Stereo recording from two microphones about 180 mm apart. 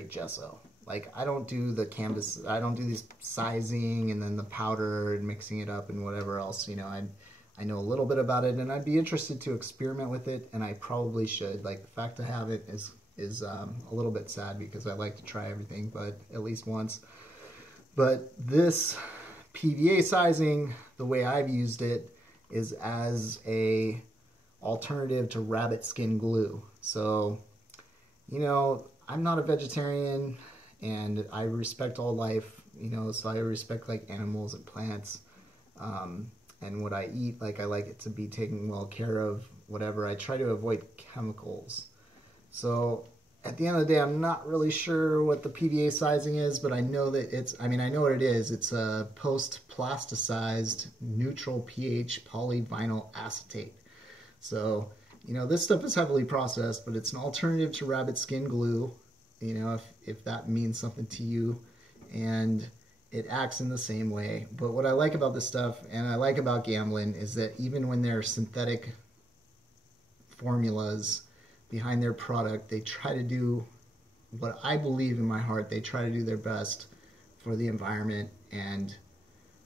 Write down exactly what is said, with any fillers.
gesso. Like, I don't do the canvas, I don't do this sizing and then the powder and mixing it up and whatever else, you know. I I know a little bit about it, and I'd be interested to experiment with it, and I probably should. Like, the fact to have it is is um, a little bit sad because I like to try everything, but at least once. But this P V A sizing, the way I've used it, is as a alternative to rabbit skin glue. So, you know, I'm not a vegetarian, and I respect all life, you know, so I respect like animals and plants, um, and what I eat, like I like it to be taken well care of, whatever. I try to avoid chemicals. So at the end of the day, I'm not really sure what the P V A sizing is, but I know that it's, I mean, I know what it is. It's a post-plasticized neutral pH polyvinyl acetate. So, you know, this stuff is heavily processed, but it's an alternative to rabbit skin glue, you know, if, if that means something to you, and it acts in the same way. But what I like about this stuff, and I like about Gamblin, is that even when they're synthetic formulas behind their product, they try to do what I believe in my heart. They try to do their best for the environment and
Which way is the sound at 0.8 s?
10° right (ahead or behind).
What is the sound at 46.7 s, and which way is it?
Speech, 90° right.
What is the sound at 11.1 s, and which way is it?
Speech, 10° right (ahead or behind).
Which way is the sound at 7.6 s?
10° right (ahead or behind).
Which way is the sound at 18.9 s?
10° right (ahead or behind).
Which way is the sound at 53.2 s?
90° right.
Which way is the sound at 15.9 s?
10° right (ahead or behind).